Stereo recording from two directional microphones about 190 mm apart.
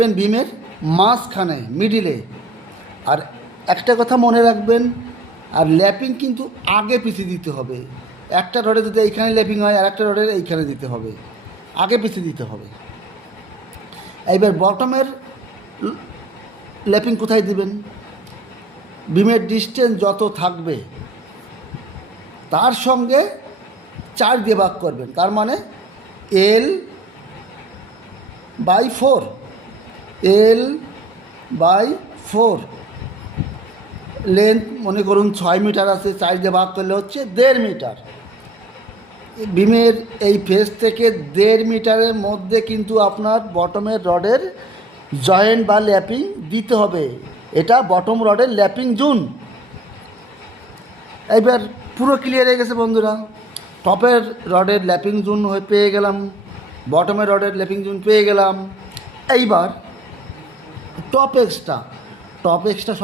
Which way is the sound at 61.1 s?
35° right (ahead or behind).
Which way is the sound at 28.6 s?
40° right (ahead or behind).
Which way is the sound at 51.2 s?
20° right (ahead or behind).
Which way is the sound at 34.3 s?
40° right (ahead or behind).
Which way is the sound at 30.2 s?
40° right (ahead or behind).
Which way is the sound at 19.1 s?
40° right (ahead or behind).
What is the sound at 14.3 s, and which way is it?
A man's voice, 35° right (ahead or behind).